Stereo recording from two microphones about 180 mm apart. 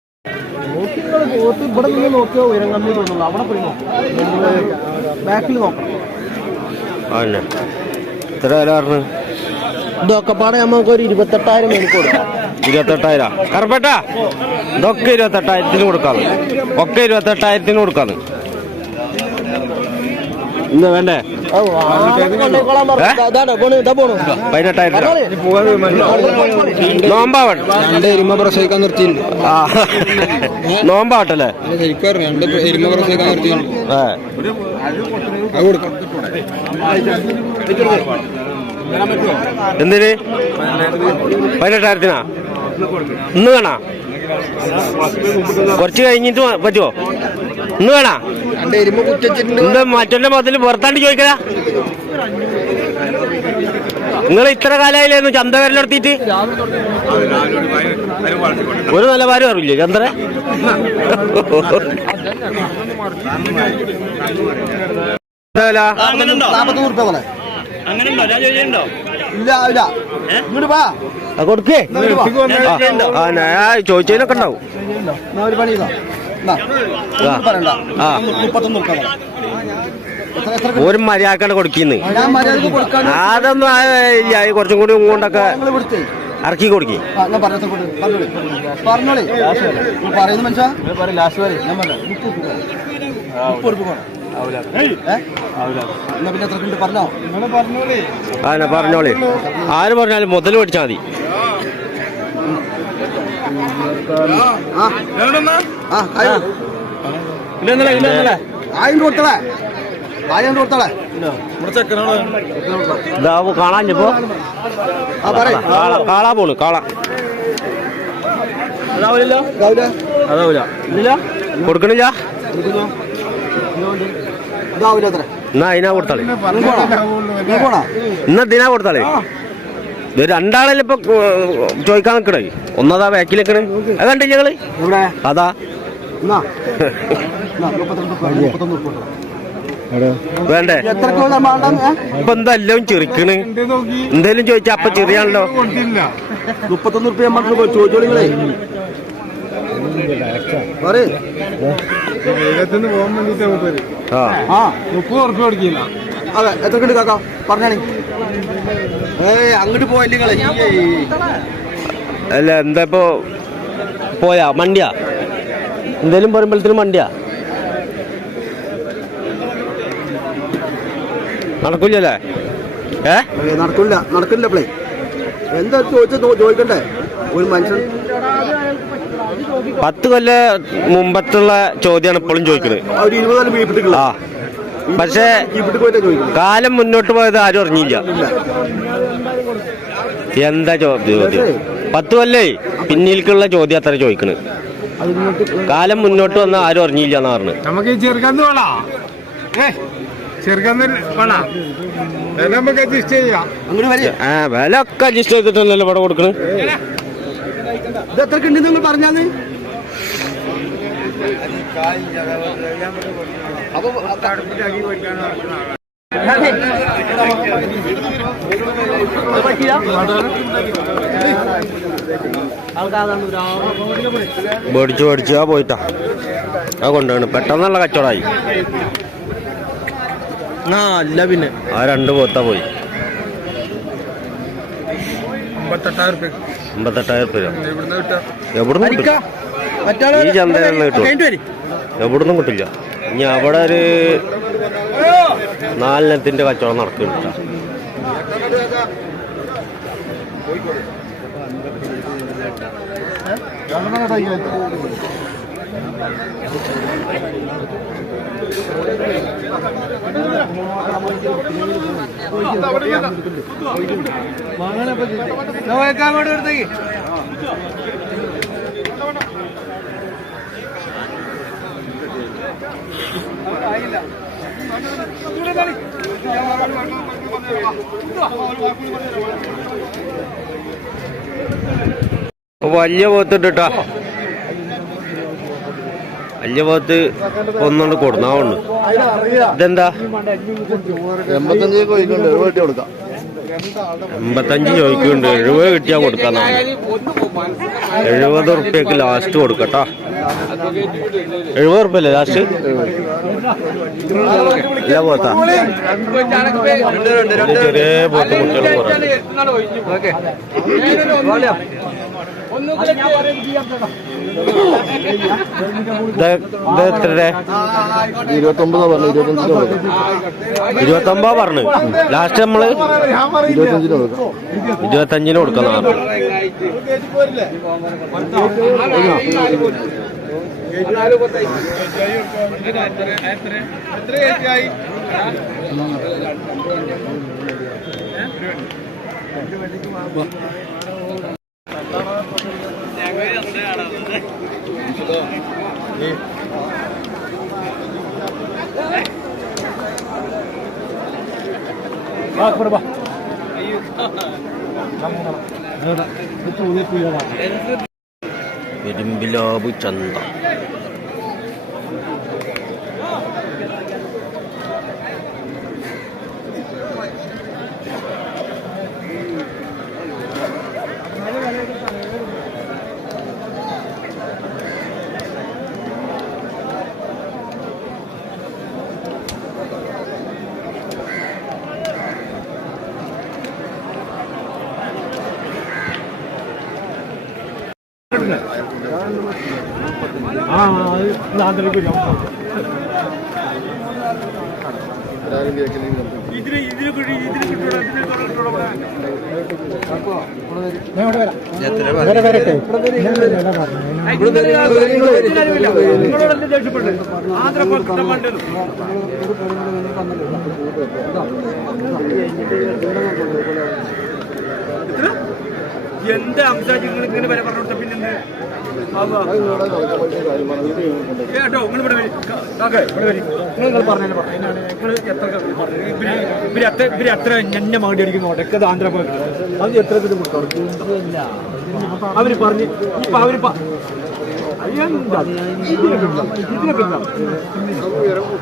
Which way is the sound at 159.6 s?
70° left (ahead or behind).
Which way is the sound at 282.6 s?
5° left (ahead or behind).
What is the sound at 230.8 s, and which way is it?
Speech, 90° left.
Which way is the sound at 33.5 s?
20° left (ahead or behind).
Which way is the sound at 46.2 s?
10° left (ahead or behind).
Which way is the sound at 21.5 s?
25° right (ahead or behind).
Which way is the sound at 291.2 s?
25° right (ahead or behind).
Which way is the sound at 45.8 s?
15° left (ahead or behind).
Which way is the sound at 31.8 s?
65° left (ahead or behind).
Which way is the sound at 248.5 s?
90° left.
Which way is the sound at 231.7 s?
10° left (ahead or behind).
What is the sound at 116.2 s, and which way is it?
Speech, 45° left (ahead or behind).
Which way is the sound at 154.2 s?
10° left (ahead or behind).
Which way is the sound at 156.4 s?
10° left (ahead or behind).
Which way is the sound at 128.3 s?
15° left (ahead or behind).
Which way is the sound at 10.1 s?
30° right (ahead or behind).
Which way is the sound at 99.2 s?
20° left (ahead or behind).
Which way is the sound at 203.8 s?
20° left (ahead or behind).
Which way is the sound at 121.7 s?
10° left (ahead or behind).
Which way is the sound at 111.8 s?
40° left (ahead or behind).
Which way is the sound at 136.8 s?
10° left (ahead or behind).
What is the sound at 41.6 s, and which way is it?
Speech, 10° left (ahead or behind).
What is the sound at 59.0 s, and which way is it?
Speech, 25° left (ahead or behind).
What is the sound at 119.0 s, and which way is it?
Speech, 20° right (ahead or behind).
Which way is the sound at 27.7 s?
25° left (ahead or behind).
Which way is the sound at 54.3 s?
10° left (ahead or behind).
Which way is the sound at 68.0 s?
45° left (ahead or behind).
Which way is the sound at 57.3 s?
35° left (ahead or behind).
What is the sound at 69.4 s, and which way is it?
Speech, 20° left (ahead or behind).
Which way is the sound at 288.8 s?
30° right (ahead or behind).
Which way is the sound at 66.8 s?
20° left (ahead or behind).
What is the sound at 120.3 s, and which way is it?
A man's voice, centre (ahead or behind).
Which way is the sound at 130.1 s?
10° left (ahead or behind).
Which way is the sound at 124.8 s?
10° left (ahead or behind).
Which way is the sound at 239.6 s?
60° left (ahead or behind).